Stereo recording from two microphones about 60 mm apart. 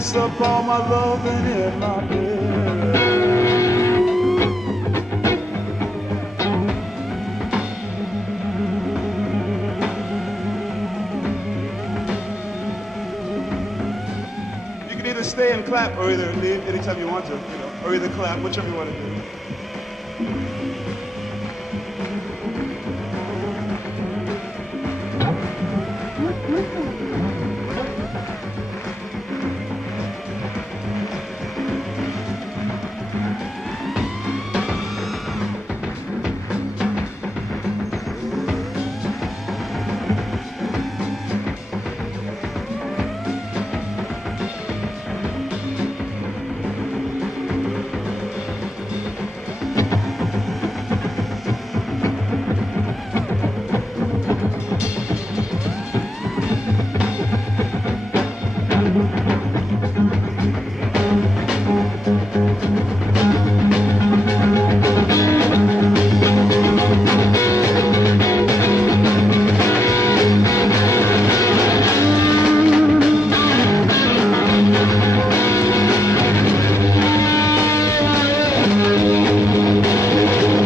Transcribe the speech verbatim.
Up all my loving in my bed. You can either stay and clap or either leave anytime you want to, you know, or either clap, whichever you want to do.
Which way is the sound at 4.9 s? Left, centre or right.
Left.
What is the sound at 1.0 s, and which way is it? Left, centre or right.
Music, centre.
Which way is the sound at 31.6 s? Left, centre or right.
Centre.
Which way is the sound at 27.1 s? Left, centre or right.
Centre.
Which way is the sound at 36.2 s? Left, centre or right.
Centre.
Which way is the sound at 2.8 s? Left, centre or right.
Left.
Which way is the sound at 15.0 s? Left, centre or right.
Left.